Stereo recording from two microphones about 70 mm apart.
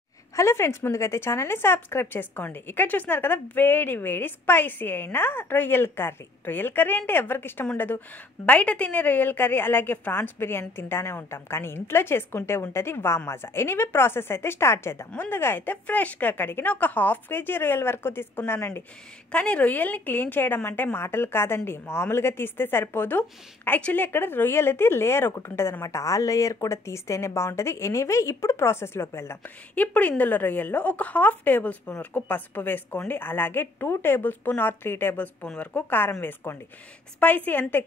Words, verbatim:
Hello friends, ముందుగా అయితే ఛానల్ని సబ్స్క్రైబ్ చేసుకోండి. ఇక్కడ చూస్తున్నారు కదా, వేడి వేడి స్పైసీ అయిన రొయ్యల కర్రీ. రొయ్యల కర్రీ అంటే ఎవరికి ఇష్టం ఉండదు. బయట తినే రొయ్యల కర్రీ అలాగే ఫ్రాన్స్ బిర్యానీ తింటానే ఉంటాం, కానీ ఇంట్లో చేసుకుంటే ఉంటుంది వా మజా. ఎనీవే ప్రాసెస్ అయితే స్టార్ట్ చేద్దాం. ముందుగా అయితే ఫ్రెష్గా కడిగిన ఒక హాఫ్ కేజీ రొయ్యల వరకు తీసుకున్నానండి. కానీ రొయ్యల్ని క్లీన్ చేయడం అంటే మాటలు కాదండి, మామూలుగా తీస్తే సరిపోదు. యాక్చువల్లీ ఇక్కడ రొయ్యలది లేయర్ ఒకటి ఉంటుంది అనమాట, ఆ లేయర్ కూడా తీస్తేనే బాగుంటుంది. ఎనీవే ఇప్పుడు ప్రాసెస్లోకి వెళ్దాం. ఇప్పుడు ఇందులో రొయ్యల్లో ఒక హాఫ్ టేబుల్ స్పూన్ వరకు పసుపు వేసుకోండి. అలాగే two table spoon or three table spoon వరకు కారం వేసుకోండి. స్పైసీ ఎంత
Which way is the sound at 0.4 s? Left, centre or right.
Left.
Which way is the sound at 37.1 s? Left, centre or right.
Left.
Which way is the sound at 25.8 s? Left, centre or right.
Left.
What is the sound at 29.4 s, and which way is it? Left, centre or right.
A woman's voice, left.